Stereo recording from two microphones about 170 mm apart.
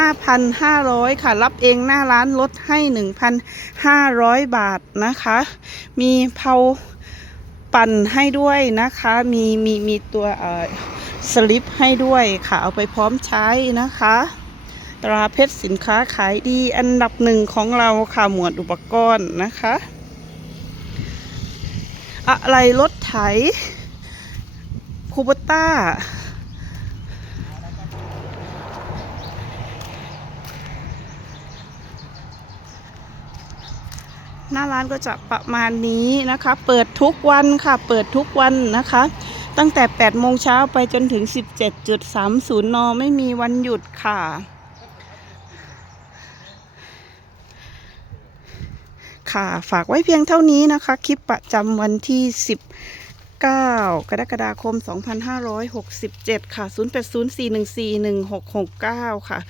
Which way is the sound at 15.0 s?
10° right (ahead or behind).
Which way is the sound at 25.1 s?
20° right (ahead or behind).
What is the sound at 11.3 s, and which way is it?
Speech, 20° right (ahead or behind).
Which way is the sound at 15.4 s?
25° right (ahead or behind).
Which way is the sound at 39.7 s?
20° right (ahead or behind).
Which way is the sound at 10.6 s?
60° left (ahead or behind).